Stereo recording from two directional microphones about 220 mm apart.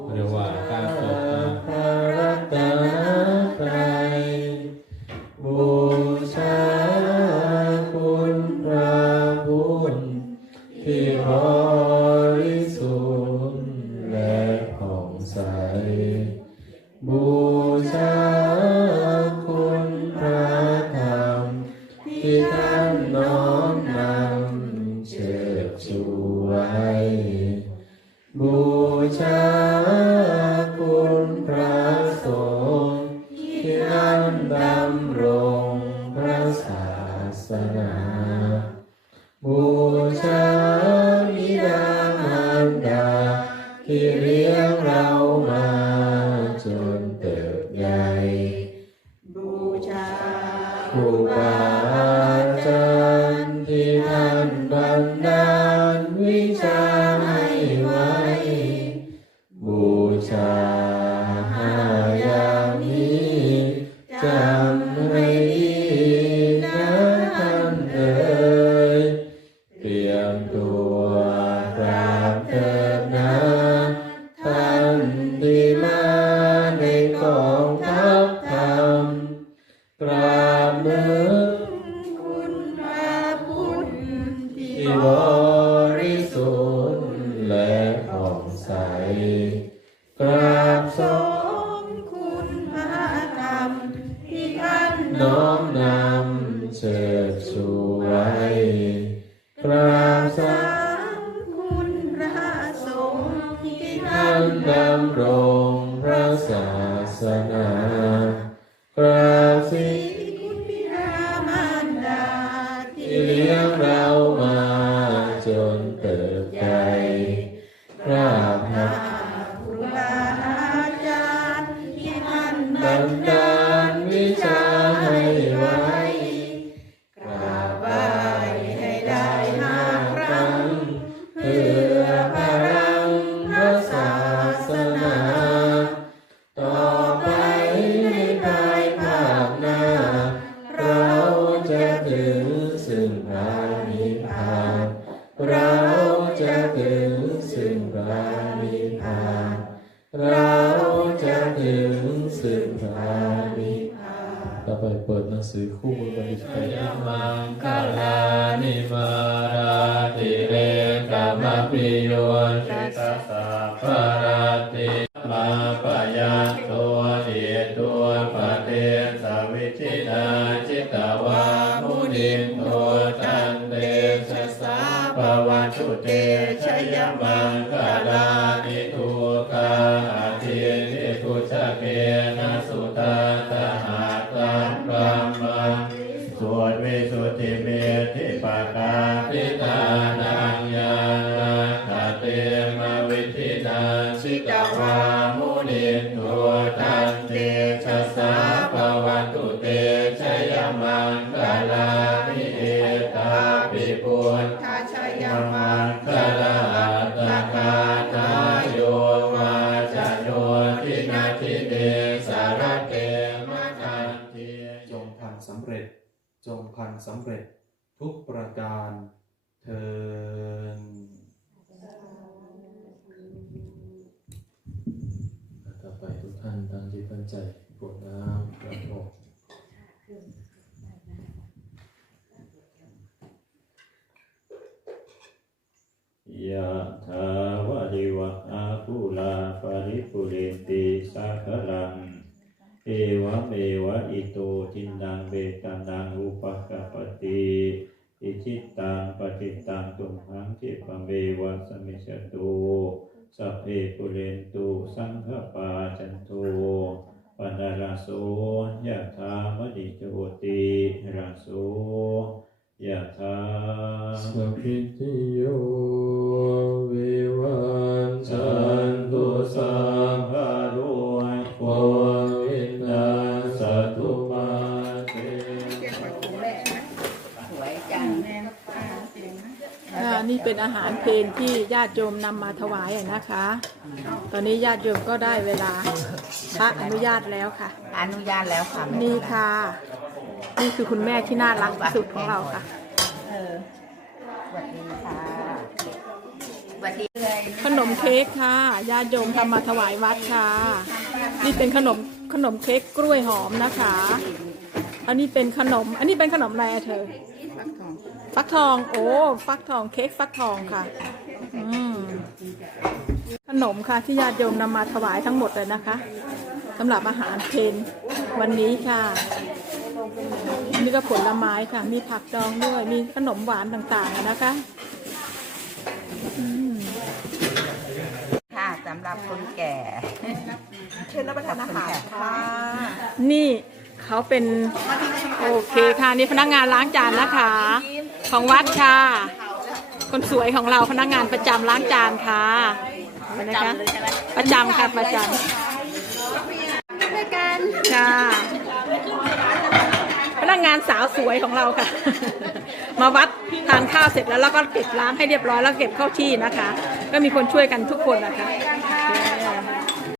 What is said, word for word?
เรียกว่าการสวดพระรัตนตรัยบูชาคุณพระบุญที่บริสุทธิ์และผ่องใสบูชาคุณพระธรรมที่ท่านน้อมนำเชิดชูไว้บูชาคุณพระสงฆ์ที่ท่านดำรงพระศาสนาบูชาบิดามารดาที่เลี้ยงเรามาจนเติบใหญ่บูชาครูบาอาจารย์ที่ท่านบันดาลวิชาให้ไว้บูชาห้าอย่างนี้จำให้ดีนะท่านเอ๋ยเตรียมตัวกราบเถิดนะท่านที่มาในกองทัพธรรมกราบนึกคุณพระพุทธที่บริสุทธิ์และผ่องใสกราบสงฆ์คุณพระธรรมที่ท่านน้อมนำเชิดชูไว้กราบสามคุณพระสงฆ์ที่ท่านดำรงพระศาสนากราบสี่คุณบิดามารดาที่เลี้ยงเรามาจนเติบใหญ่กราบหาครูบาอาจารย์ที่ท่านบันดาลวิชาให้ไว้กราบไหว้ให้ได้ห้าครั้งเพื่อพลังพระศาสนาต่อไปในภายภาคหน้าเราจะถึงซึ่งพระนิพพานเราจะถึงซึ่งพระนิพพานเราจะถึงซึ่งพระนิพพานต่อไปเปิดหนังสือคู่มือบัณฑิตยมังคลานิมาราติเรกามปิโยชิตาสัพพราติมาปยัตโตอิตัวปเตสวิชิตาจิตวามุนิโตจันเตชะสาภวันตุเตชยมังคลานิทุกาอาทินิทุชเกนะสุตาตหาตัมปรามัง สวดวิสุทธิเมธิปากาปิตานังยานาคเตมวิธินาสิกวามุนิตุทันเตชะสาภวันตุเตชยมังคลาภิเอตาภิปุณฑชยมังคลาตคาทายโยวาจโนทินาทิเดสารเตมะคันเทจงพันสำเร็จจงพันสำเร็จทุกประการเทอญต่อไปทุกท่านตั้งจิตตั้งใจกรวดน้ำกราบอกยะถาวะริวะอาภูลาภริปุเรนติสาคลังเอวะเมวะอิโตทินังเบตานังอุปกัปปติอิจิตังปฏิตังตุมหังคิปะเมวะสมิจตุสัพเพปุเรนตุสังฆปาจันโทปนะระโสยะถามณิโชติระโสยะถาสัพพิติโยวิวันชันตุสัพพะโรโควินาศตุมาเตนี่เป็นอาหารเพลที่ญาติโยมนำมาถวายนะคะตอนนี้ญาติโยมก็ได้เวลาพระอนุญาตแล้วค่ะอนุญาตแล้วค่ะนี่ค่ะนี่คือคุณแม่ที่น่ารักที่สุดของเราค่ะเออสวัสดีค่ะสวัสดีเลยขนมเค้กค่ะญาติโยมทำมาถวายวัดค่ะนี่เป็นขนมขนมเค้กกล้วยหอมนะคะอันนี้เป็นขนมอันนี้เป็นขนมอะไรอะเธอฟักทองโอ้ฟักทองเค้กฟักทองค่ะอืมขนมค่ะที่ญาติโยมนำมาถวายทั้งหมดเลยนะคะสำหรับอาหารเพลวันนี้ค่ะนี่ก็ผลไม้ค่ะมีผักดองด้วยมีขนมหวานต่างๆนะคะค่ะสำหรับคนแก่เชิญรับประทานอาหารค่ะนี่เขาเป็นโอเคค่ะนี่พนักงานล้างจานนะคะของวัดค่ะคนสวยของเราพนักงานประจำล้างจานค่ะนะคะประจำค่ะประจำด้วยกันค่ะพนักงานสาวสวยของเราค่ะมาวัดทานข้าวเสร็จแล้วแล้วก็เก็บล้างให้เรียบร้อยแล้วเก็บเข้าที่นะคะก็มีคนช่วยกันทุกคนนะคะ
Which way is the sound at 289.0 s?
15° right (ahead or behind).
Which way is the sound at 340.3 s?
Centre (ahead or behind).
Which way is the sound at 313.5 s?
15° right (ahead or behind).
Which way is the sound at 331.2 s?
15° left (ahead or behind).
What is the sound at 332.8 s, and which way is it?
A man's voice, 5° right (ahead or behind).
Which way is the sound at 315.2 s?
15° right (ahead or behind).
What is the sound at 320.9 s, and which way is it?
A woman's voice, 20° right (ahead or behind).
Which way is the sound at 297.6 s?
25° right (ahead or behind).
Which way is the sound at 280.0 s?
20° right (ahead or behind).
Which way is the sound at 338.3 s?
Centre (ahead or behind).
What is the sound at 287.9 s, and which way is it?
Speech, 10° left (ahead or behind).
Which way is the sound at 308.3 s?
20° right (ahead or behind).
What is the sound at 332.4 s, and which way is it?
Livestock, 10° left (ahead or behind).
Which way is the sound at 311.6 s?
20° right (ahead or behind).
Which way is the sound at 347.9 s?
5° right (ahead or behind).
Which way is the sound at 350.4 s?
5° right (ahead or behind).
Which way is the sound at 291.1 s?
10° right (ahead or behind).